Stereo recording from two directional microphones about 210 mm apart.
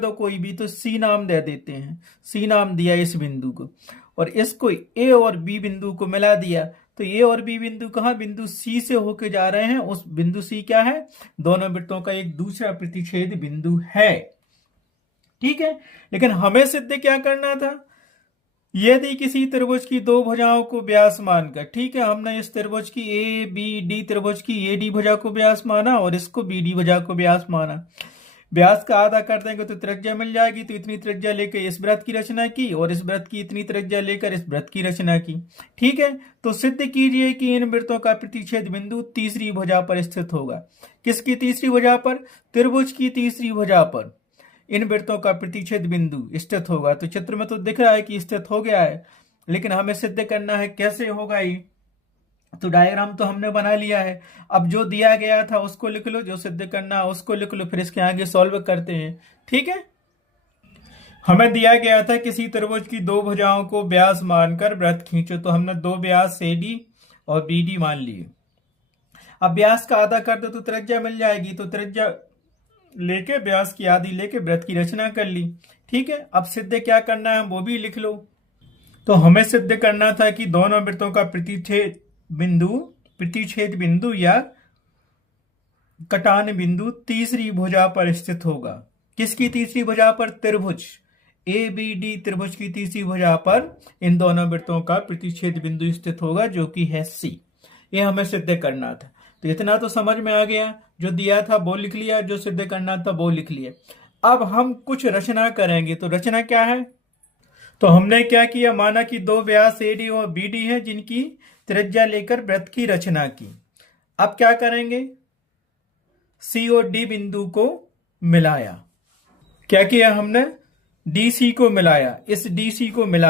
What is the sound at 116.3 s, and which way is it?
Speech, 40° left (ahead or behind).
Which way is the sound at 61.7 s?
35° left (ahead or behind).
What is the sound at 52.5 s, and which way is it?
A man's voice, 45° left (ahead or behind).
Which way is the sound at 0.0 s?
40° left (ahead or behind).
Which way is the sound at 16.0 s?
35° left (ahead or behind).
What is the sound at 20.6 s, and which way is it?
Speech, 35° left (ahead or behind).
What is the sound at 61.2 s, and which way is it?
A man's voice, 35° left (ahead or behind).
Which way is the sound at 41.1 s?
40° left (ahead or behind).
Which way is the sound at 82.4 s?
40° left (ahead or behind).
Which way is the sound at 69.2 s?
35° left (ahead or behind).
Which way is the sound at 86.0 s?
40° left (ahead or behind).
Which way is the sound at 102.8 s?
25° left (ahead or behind).